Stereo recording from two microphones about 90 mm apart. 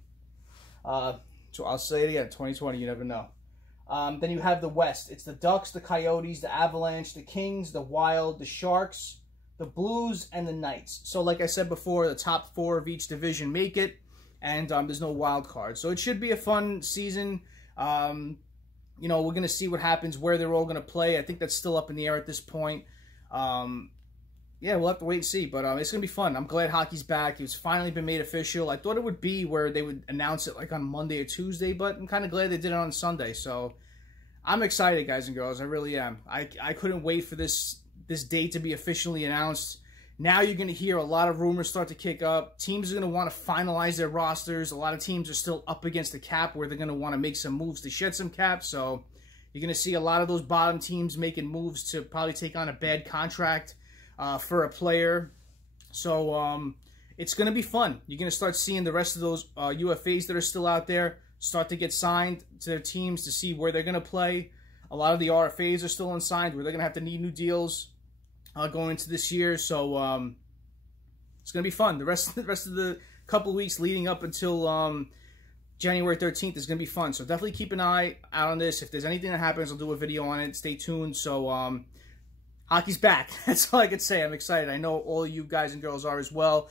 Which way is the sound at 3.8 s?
20° left (ahead or behind).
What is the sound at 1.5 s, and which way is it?
Speech, 40° left (ahead or behind).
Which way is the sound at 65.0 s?
45° left (ahead or behind).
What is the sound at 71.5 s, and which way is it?
Speech, 40° left (ahead or behind).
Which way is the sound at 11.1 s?
35° left (ahead or behind).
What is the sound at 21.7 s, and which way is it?
Speech, 45° left (ahead or behind).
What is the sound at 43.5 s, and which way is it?
Speech, 45° left (ahead or behind).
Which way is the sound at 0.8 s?
30° left (ahead or behind).